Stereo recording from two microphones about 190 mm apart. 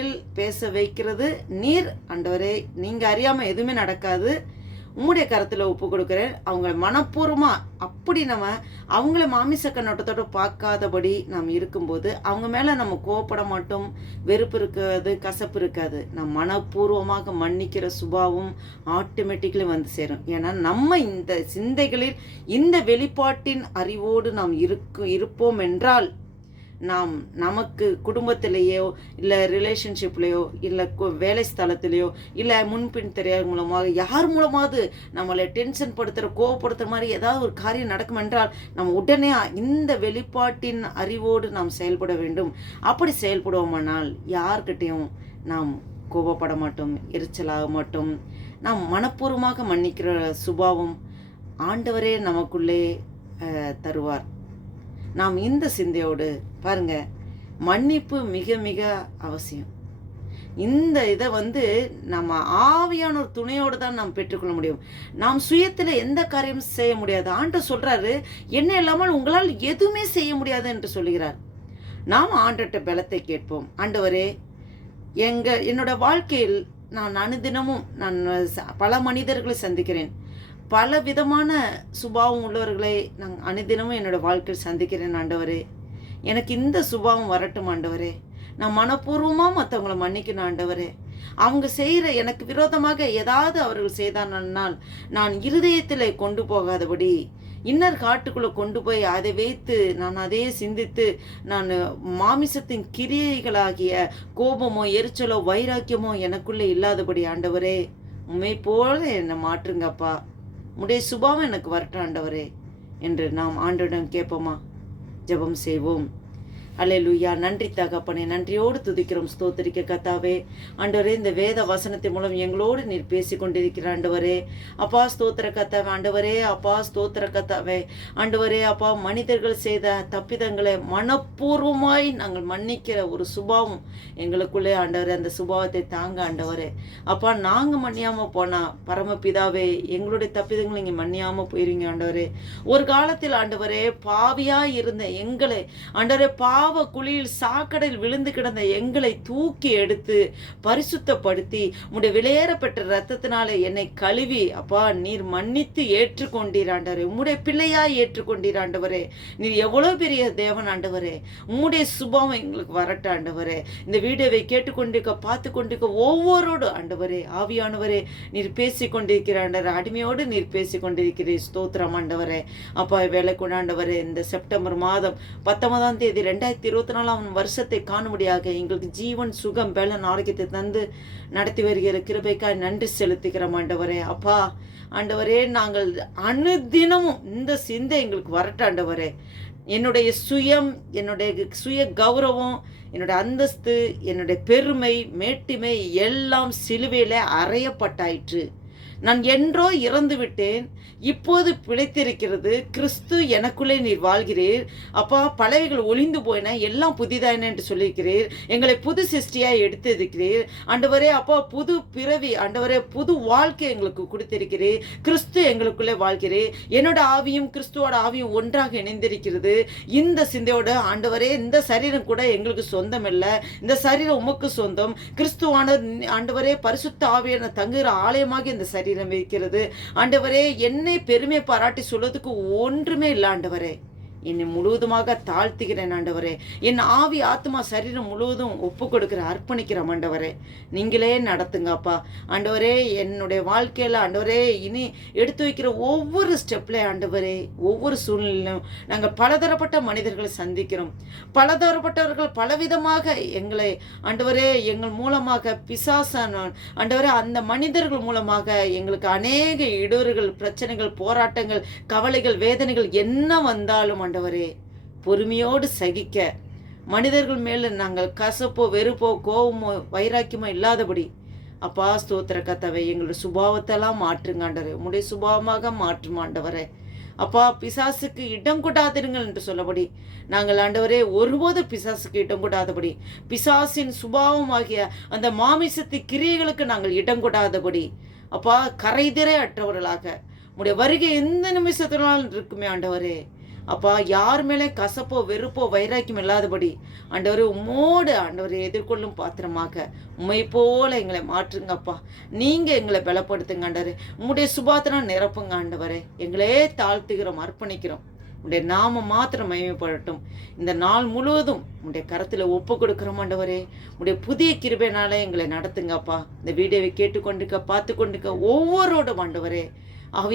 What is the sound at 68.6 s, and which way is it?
A woman's voice, 20° left (ahead or behind).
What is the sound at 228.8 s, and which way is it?
A woman's voice, 20° left (ahead or behind).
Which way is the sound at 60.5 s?
20° left (ahead or behind).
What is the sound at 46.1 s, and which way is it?
A woman's voice, 20° left (ahead or behind).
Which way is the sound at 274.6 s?
25° left (ahead or behind).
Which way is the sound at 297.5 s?
25° left (ahead or behind).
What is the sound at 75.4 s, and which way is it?
A woman's voice, 15° left (ahead or behind).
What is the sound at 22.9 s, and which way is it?
Speech, 15° left (ahead or behind).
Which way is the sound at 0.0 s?
20° left (ahead or behind).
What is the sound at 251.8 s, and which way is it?
A woman's voice, 25° left (ahead or behind).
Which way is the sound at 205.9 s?
25° left (ahead or behind).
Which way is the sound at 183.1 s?
25° left (ahead or behind).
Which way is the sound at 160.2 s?
25° left (ahead or behind).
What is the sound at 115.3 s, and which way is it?
A woman's voice, 20° left (ahead or behind).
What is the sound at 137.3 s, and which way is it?
Speech, 25° left (ahead or behind).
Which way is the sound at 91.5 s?
20° left (ahead or behind).